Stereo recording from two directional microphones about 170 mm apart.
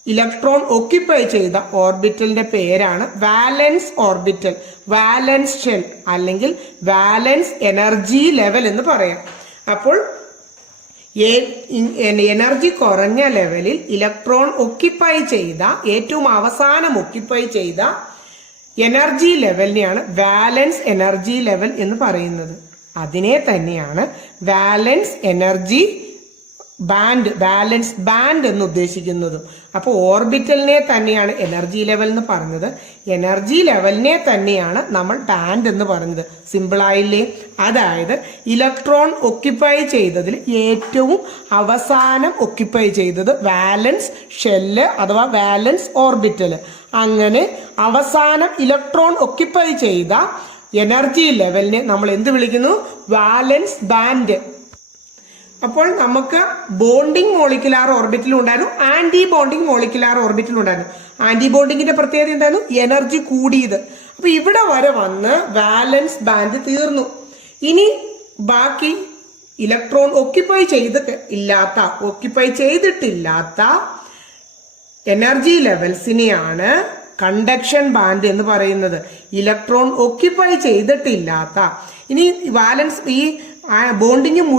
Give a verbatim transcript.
Electron occupy ചെയ്ത ഓർബിറ്റലിന്റെ പേരാണ് വാലൻസ് orbital, വാലൻസ് shell അല്ലെങ്കിൽ വാലൻസ് എനർജി ലെവൽ എന്ന് പറയാം. അപ്പോൾ എനർജി കുറഞ്ഞ ലെവലിൽ ഇലക്ട്രോൺ ഒക്യുപ്പൈ ചെയ്ത, ഏറ്റവും അവസാനം ഒക്യുപ്പൈ ചെയ്ത എനർജി ലെവലിനെയാണ് വാലൻസ് എനർജി ലെവൽ എന്ന് പറയുന്നത്. അതിനെ തന്നെയാണ് വാലൻസ് എനർജി ബാൻഡ്, വാലൻസ് ബാൻഡ് എന്ന് ഉദ്ദേശിക്കുന്നത്. അപ്പോൾ ഓർബിറ്റലിനെ തന്നെയാണ് എനർജി ലെവൽ എന്ന് പറഞ്ഞത്, എനർജി ലെവലിനെ തന്നെയാണ് നമ്മൾ ബാൻഡ് എന്ന് പറഞ്ഞത്. സിമ്പിളായില്ലേ? അതായത് ഇലക്ട്രോൺ ഒക്യുപ്പൈ ചെയ്തതിൽ ഏറ്റവും അവസാനം ഒക്യുപ്പൈ ചെയ്തത് വാലൻസ് ഷെല്ല് അഥവാ വാലൻസ് ഓർബിറ്റൽ. അങ്ങനെ അവസാനം ഇലക്ട്രോൺ ഒക്യുപ്പൈ ചെയ്ത എനർജി ലെവലിനെ നമ്മൾ എന്ത് വിളിക്കുന്നു? വാലൻസ് ബാൻഡ്. അപ്പോൾ നമുക്ക് ബോണ്ടിങ് മോളിക്കുലാർ ഓർബിറ്റലും ഉണ്ടായിരുന്നു, ആന്റി ബോണ്ടിങ് മോളിക്കുലാർ ഓർബിറ്റലും ഉണ്ടായിരുന്നു. ആന്റി ബോണ്ടിങ്ങിന്റെ പ്രത്യേകത എന്തായിരുന്നു? എനർജി കൂടിയത്. അപ്പൊ ഇവിടെ വരെ വന്ന് വാലൻസ് ബാൻഡ് തീർന്നു. ഇനി ബാക്കി ഇലക്ട്രോൺ ഒക്യുപ്പൈ ചെയ്ത് ഇല്ലാത്ത, ഒക്യുപ്പൈ ചെയ്തിട്ടില്ലാത്ത എനർജി ലെവൽസിനെയാണ് കണ്ടക്ഷൻ ബാൻഡ് എന്ന് പറയുന്നത്. ഇലക്ട്രോൺ ഒക്യുപ്പൈ ചെയ്തിട്ടില്ലാത്ത, ഇനി വാലൻസ് ഈ ബോണ്ടിങ്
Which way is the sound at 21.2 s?
40° right (ahead or behind).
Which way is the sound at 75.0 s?
50° right (ahead or behind).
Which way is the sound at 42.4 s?
40° right (ahead or behind).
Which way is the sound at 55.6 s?
45° right (ahead or behind).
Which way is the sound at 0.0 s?
40° right (ahead or behind).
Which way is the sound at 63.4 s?
40° right (ahead or behind).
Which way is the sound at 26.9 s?
35° right (ahead or behind).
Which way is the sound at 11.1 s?
45° right (ahead or behind).